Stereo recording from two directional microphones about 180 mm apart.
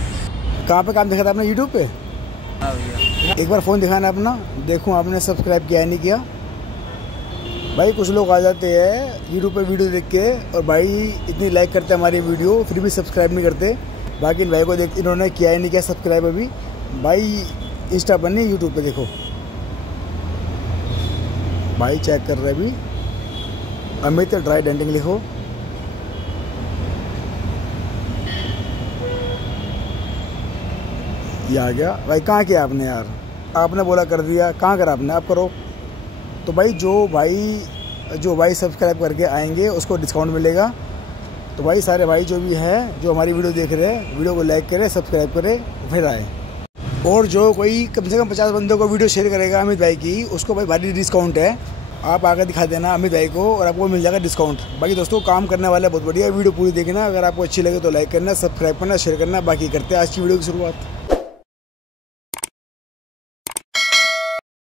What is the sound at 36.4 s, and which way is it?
Speech, 20° left (ahead or behind).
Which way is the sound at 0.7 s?
30° left (ahead or behind).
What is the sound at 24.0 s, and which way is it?
Speech, 20° left (ahead or behind).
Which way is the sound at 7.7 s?
20° left (ahead or behind).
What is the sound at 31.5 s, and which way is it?
Speech, 20° left (ahead or behind).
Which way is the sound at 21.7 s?
20° left (ahead or behind).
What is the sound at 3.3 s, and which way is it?
Speech, 25° left (ahead or behind).